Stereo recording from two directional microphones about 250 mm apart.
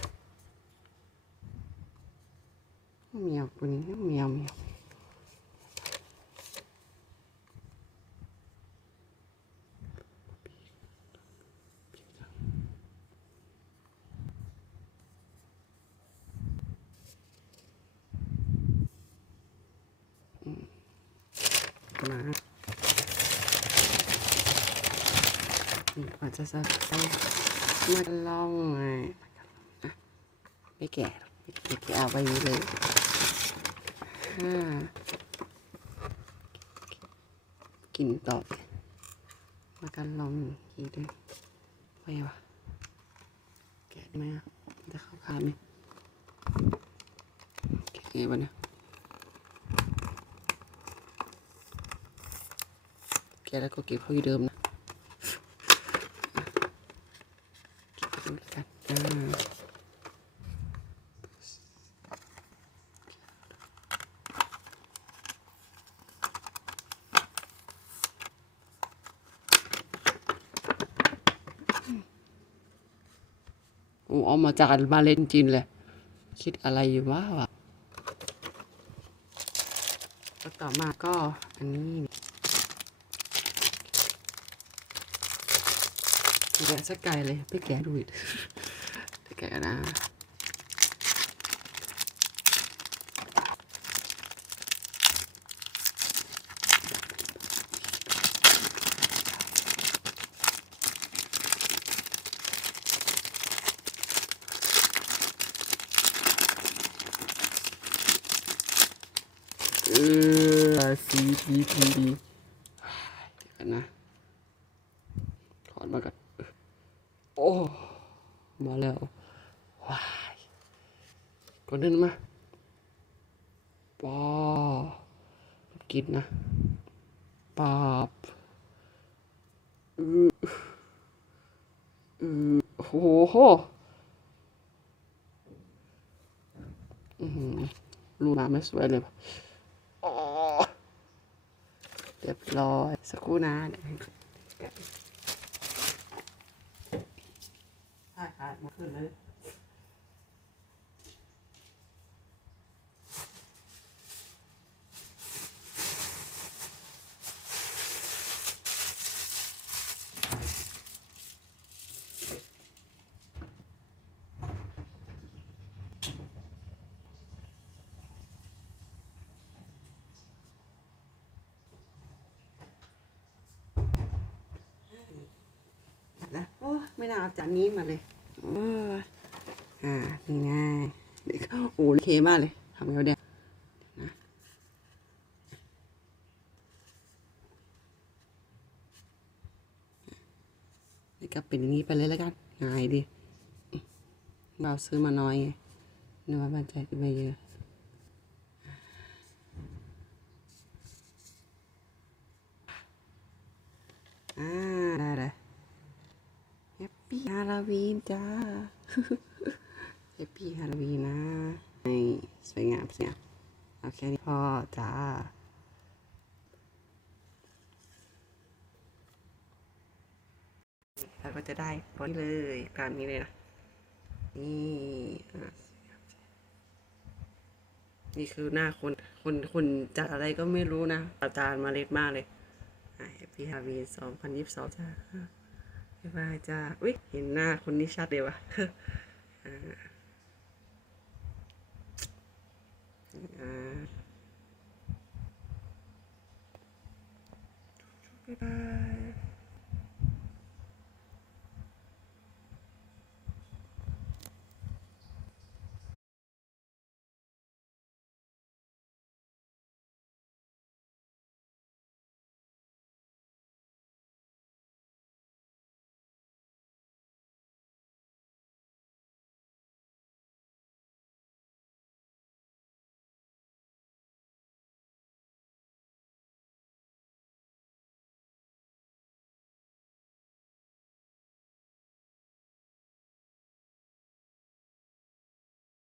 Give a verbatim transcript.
Miau, boninho, miau, miau.มาอาจจะสักไปมาลองไงไม่แก่ไม่แก่เอาไปเลยห้ากินต่อมากันลองกี่ด้วยไปวะแก่ได้ไหมอ่ะจะเข้าขาดไหมแก่ปะเนี่ยแก่แล้วก็เก็บเข้าที่เดิมนะดูกันอ่าเอามาจากมาเล่นจีนเลยคิดอะไรอยู่วะวะแล้วต่อมาก็อันนี้แกะสักไก่เลยไปแกะดูอีกไปแกะนะเออสีทีทีดีกันนะถอดมากันโอ้มาแล้วว้ายก่อนเดินมาปอกินนะปอบอืออือโอ้โหอือรูมาไม่สวยเลยเรียบร้อยสักครู่นะเดี๋ยวให้ขาดมาขึ้นเลยนะโอ้ไม่น่าเอาจานนี้มาเลยเอออ่านี่ไงโอ้เคมากเลยทำเขาเดียวนะนี่ก็เป็นอย่างนี้ไปเลยแล้วกันง่ายดีเราซื้อมาน้อยไงเนื้อมันใจไปเยอะอ่าได้เลยแฮปปี้ฮาโลวีนจ้าแฮปปี้ฮาโลวีนนะนี่สวยงามสวยงามเอาแค่นี้พอจ้าเราก็จะได้ตัวนี้เลยตามนี้เลยนะนี่นี่คือหน้าคนคนคนจัดอะไรก็ไม่รู้นะอาจารย์มาเล็ดมากเลยแฮปปี้ฮาโลวีนสองพันยี่สิบสองจ้าบ๊ายบายจ้าอุ้ยเห็นหน้าคนนี้ชัดเลยวะบ๊ายบาย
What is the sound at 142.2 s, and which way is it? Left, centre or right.
Speech, centre.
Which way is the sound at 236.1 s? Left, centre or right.
Centre.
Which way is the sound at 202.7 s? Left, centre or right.
Left.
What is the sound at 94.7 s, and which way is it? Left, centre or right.
Tearing, centre.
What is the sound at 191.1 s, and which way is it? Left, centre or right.
Speech, left.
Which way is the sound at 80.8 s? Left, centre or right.
Centre.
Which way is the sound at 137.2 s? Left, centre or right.
Centre.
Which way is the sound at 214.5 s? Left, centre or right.
Centre.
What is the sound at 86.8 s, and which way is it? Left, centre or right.
Speech, centre.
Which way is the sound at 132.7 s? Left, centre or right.
Centre.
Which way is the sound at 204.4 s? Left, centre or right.
Centre.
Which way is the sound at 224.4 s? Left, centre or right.
Centre.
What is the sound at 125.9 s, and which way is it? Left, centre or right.
Speech, left.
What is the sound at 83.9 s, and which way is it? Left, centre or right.
Crumpling, centre.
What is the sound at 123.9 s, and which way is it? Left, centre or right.
Mantra, left.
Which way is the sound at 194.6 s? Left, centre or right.
Left.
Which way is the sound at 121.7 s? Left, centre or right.
Centre.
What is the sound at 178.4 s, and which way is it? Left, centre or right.
Speech, centre.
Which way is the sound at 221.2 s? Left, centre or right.
Centre.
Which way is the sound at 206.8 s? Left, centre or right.
Centre.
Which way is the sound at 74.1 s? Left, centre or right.
Left.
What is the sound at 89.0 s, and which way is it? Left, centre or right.
Camera, centre.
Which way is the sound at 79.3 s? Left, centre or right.
Centre.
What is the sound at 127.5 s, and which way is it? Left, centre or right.
Speech, left.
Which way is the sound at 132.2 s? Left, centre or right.
Centre.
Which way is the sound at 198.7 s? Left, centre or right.
Centre.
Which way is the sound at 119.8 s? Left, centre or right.
Centre.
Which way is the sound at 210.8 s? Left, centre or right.
Centre.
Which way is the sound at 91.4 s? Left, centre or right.
Centre.